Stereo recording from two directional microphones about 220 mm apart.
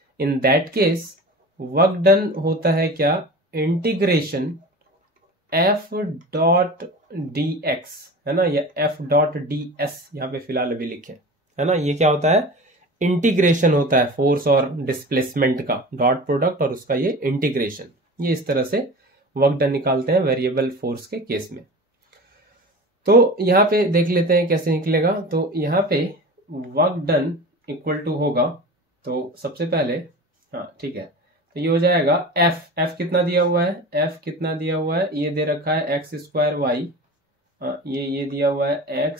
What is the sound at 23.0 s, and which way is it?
Speech, 45° right (ahead or behind).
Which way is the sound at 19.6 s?
45° right (ahead or behind).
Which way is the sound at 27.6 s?
45° right (ahead or behind).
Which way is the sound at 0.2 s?
45° right (ahead or behind).